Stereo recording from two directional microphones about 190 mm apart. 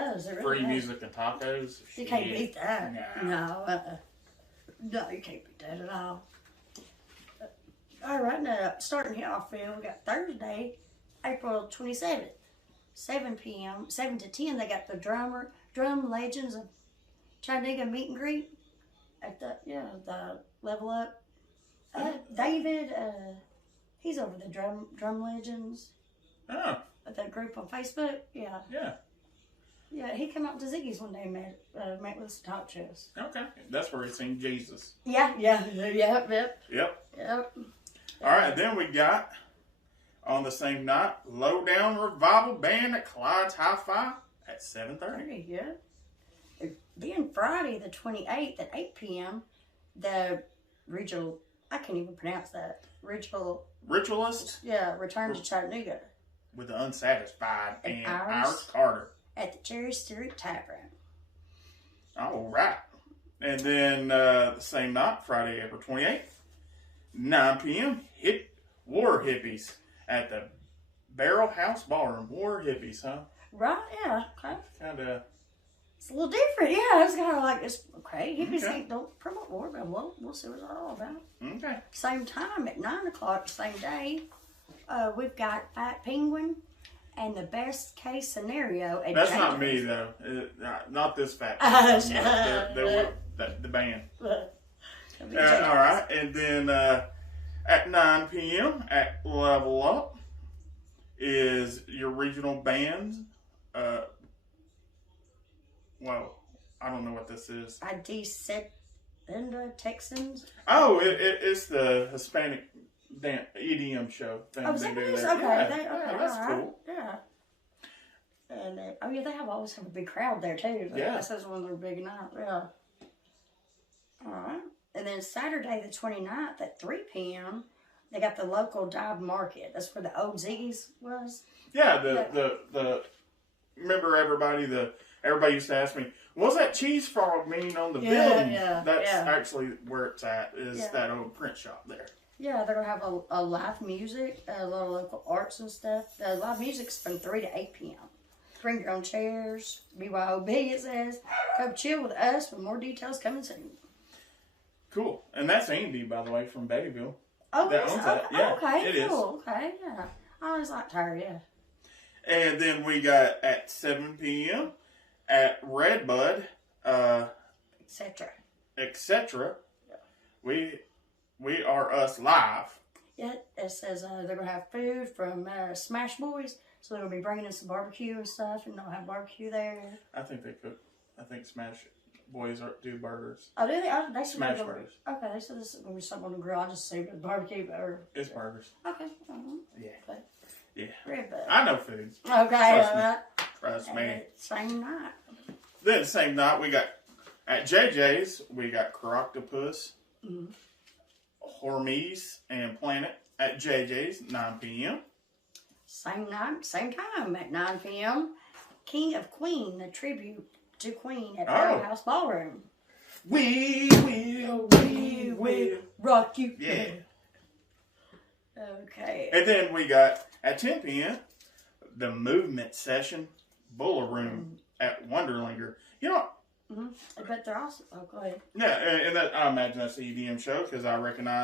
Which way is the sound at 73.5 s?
Centre (ahead or behind).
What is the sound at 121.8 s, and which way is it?
Speech, centre (ahead or behind).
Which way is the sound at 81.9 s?
Centre (ahead or behind).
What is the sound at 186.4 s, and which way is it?
Speech, centre (ahead or behind).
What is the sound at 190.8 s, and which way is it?
Speech, 15° left (ahead or behind).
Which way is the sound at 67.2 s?
15° left (ahead or behind).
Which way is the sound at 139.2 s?
15° left (ahead or behind).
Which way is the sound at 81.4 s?
15° left (ahead or behind).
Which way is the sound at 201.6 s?
20° left (ahead or behind).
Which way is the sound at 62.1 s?
15° left (ahead or behind).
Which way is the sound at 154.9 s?
15° left (ahead or behind).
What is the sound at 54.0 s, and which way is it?
Speech, 15° left (ahead or behind).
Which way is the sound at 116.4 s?
Centre (ahead or behind).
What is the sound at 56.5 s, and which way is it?
Speech, 15° left (ahead or behind).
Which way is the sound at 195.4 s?
15° left (ahead or behind).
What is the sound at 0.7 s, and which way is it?
Speech, 15° left (ahead or behind).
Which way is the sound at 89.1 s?
15° left (ahead or behind).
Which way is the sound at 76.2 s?
Centre (ahead or behind).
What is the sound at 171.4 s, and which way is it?
A man's voice, 15° left (ahead or behind).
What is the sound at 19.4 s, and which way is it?
A woman's voice, centre (ahead or behind).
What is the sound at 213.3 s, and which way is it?
A man's voice, 15° left (ahead or behind).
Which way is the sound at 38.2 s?
15° left (ahead or behind).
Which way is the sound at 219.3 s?
15° left (ahead or behind).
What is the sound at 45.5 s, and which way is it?
Speech, 5° left (ahead or behind).